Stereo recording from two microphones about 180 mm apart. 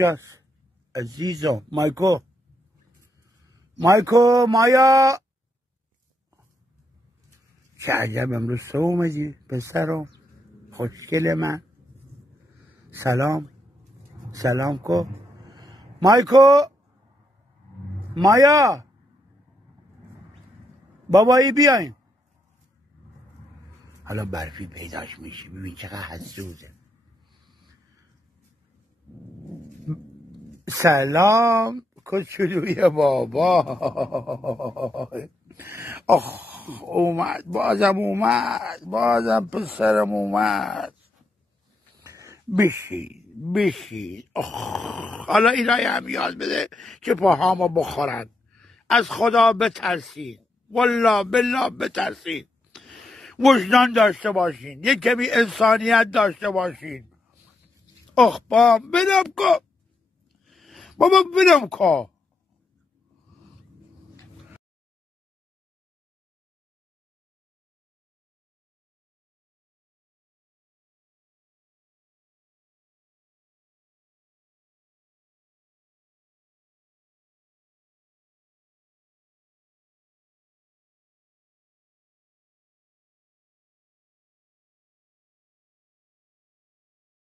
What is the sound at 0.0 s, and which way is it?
A man's voice, 15° right (ahead or behind).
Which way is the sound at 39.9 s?
15° right (ahead or behind).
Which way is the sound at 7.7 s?
15° right (ahead or behind).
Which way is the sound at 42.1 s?
15° right (ahead or behind).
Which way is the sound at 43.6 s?
Centre (ahead or behind).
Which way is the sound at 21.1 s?
20° right (ahead or behind).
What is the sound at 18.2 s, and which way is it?
A man's voice, 20° right (ahead or behind).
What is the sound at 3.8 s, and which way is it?
Speech, 20° right (ahead or behind).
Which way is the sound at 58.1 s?
Centre (ahead or behind).